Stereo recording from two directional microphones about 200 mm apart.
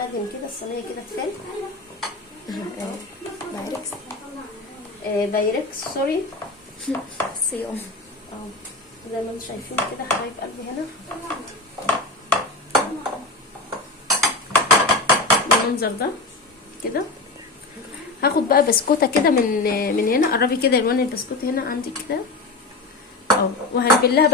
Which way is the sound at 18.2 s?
50° left (ahead or behind).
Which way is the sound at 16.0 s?
50° left (ahead or behind).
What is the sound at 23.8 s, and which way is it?
A woman's voice, 50° left (ahead or behind).